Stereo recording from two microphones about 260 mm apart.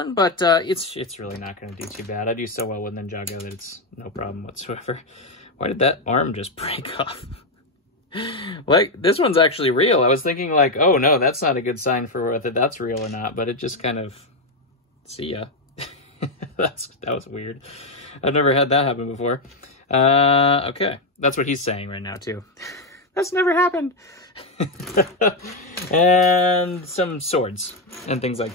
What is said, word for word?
but uh, it's it's really not going to do too bad. I do so well with Ninjago that it's no problem whatsoever. Why did that arm just break off? Like, this one's actually real. I was thinking like, oh no, that's not a good sign for whether that's real or not, but it just kind of, see ya. that's That was weird. I've never had that happen before. Uh, okay, that's what he's saying right now too. That's never happened. And some swords and things like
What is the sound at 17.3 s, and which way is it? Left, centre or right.
Speech, left.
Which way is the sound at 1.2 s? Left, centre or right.
Left.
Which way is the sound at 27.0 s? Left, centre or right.
Left.